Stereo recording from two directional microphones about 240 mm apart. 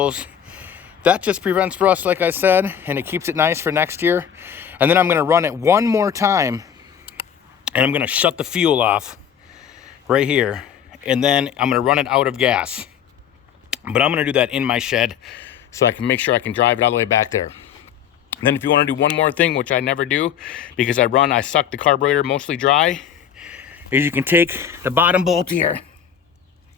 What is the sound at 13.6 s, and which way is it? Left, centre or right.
Speech, centre.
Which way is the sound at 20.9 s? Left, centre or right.
Left.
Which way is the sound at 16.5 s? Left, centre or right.
Left.